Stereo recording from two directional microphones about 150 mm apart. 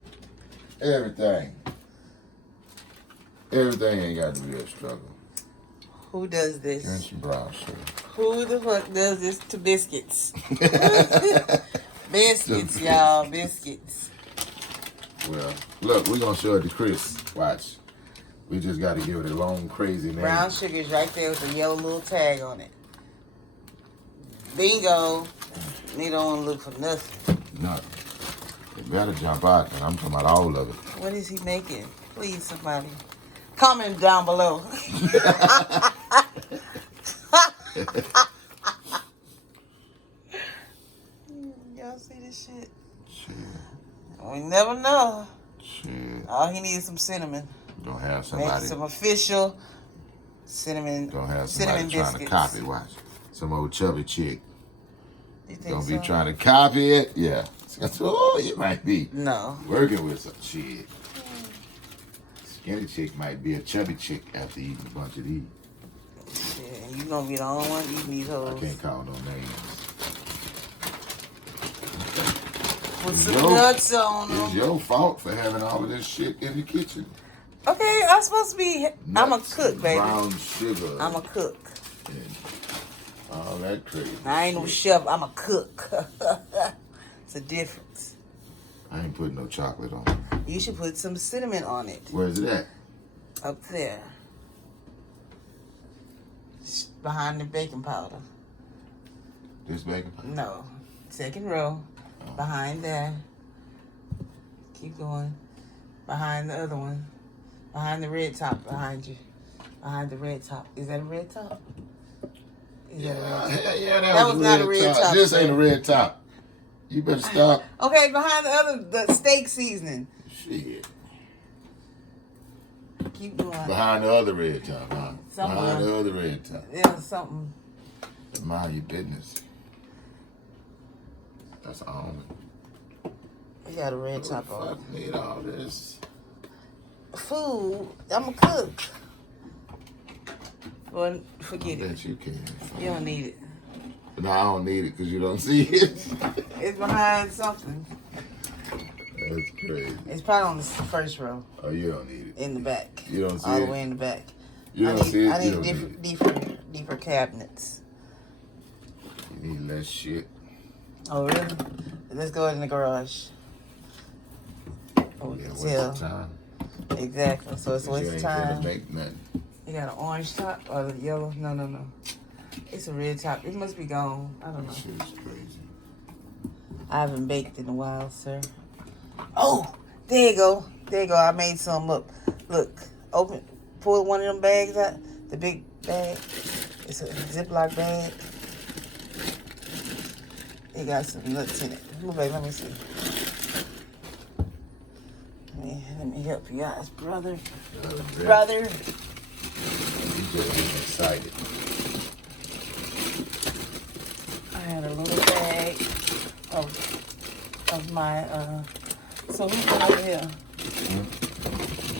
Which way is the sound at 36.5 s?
20° right (ahead or behind).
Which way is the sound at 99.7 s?
40° right (ahead or behind).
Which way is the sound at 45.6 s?
50° right (ahead or behind).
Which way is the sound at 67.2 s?
15° right (ahead or behind).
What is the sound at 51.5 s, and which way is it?
A man's voice, 20° right (ahead or behind).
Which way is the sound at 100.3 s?
15° right (ahead or behind).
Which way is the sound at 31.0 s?
20° right (ahead or behind).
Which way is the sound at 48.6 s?
20° right (ahead or behind).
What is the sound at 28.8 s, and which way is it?
Speech, 45° right (ahead or behind).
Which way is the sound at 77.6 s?
15° right (ahead or behind).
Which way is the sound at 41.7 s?
20° right (ahead or behind).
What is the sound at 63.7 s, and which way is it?
Speech, 55° right (ahead or behind).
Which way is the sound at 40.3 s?
20° right (ahead or behind).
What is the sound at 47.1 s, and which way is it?
A man's voice, 20° right (ahead or behind).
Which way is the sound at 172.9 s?
20° right (ahead or behind).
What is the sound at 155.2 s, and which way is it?
Speech, 25° right (ahead or behind).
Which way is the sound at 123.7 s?
55° right (ahead or behind).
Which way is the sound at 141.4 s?
5° right (ahead or behind).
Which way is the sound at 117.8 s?
30° right (ahead or behind).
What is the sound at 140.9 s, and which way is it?
Speech, 10° right (ahead or behind).